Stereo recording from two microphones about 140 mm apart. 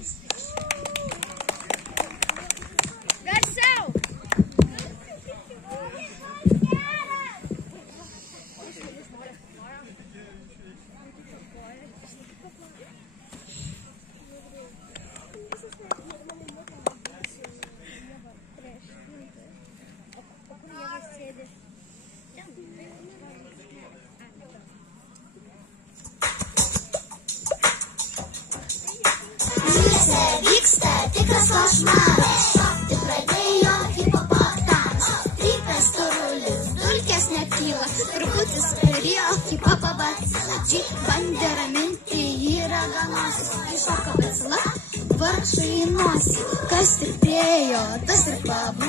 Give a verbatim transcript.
Vyksta tikras košmaras, šokti pradėjo hipopotamas. Trypia storulis, dulkės netyla, truputis prarijo hipopo bacilą. Džik bandė raminti jį raganosis, iššoka bacila, vargšai į nosį. Kas tik priėjo, tas ir pabū.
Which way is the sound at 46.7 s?
15° left (ahead or behind).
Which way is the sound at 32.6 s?
20° left (ahead or behind).